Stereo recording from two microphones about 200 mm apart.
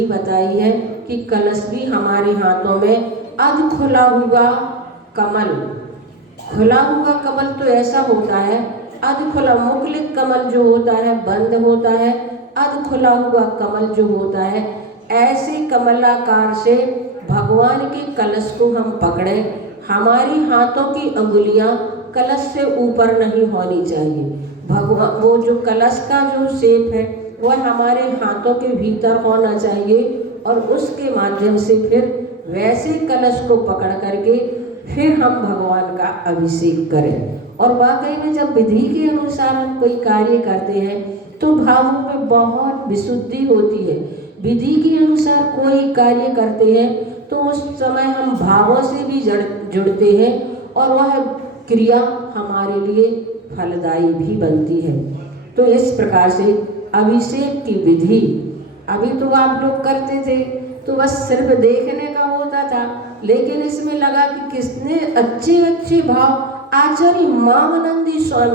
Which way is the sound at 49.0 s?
50° right (ahead or behind).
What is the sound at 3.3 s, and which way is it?
A woman's voice, 50° right (ahead or behind).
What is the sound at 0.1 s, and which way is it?
A woman's voice, 50° right (ahead or behind).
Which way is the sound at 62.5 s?
50° right (ahead or behind).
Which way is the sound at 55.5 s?
50° right (ahead or behind).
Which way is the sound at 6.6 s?
50° right (ahead or behind).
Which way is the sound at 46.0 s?
50° right (ahead or behind).